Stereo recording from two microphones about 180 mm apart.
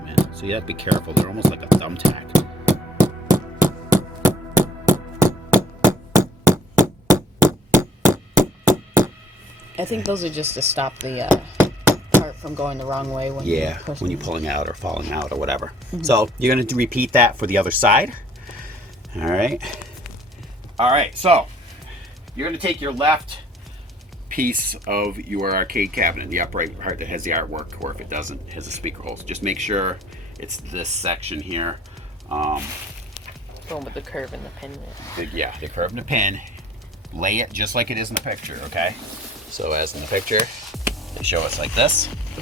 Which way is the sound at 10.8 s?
10° right (ahead or behind).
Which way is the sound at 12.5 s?
35° right (ahead or behind).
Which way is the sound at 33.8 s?
Centre (ahead or behind).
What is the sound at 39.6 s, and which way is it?
Speech, 50° right (ahead or behind).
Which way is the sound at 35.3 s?
45° right (ahead or behind).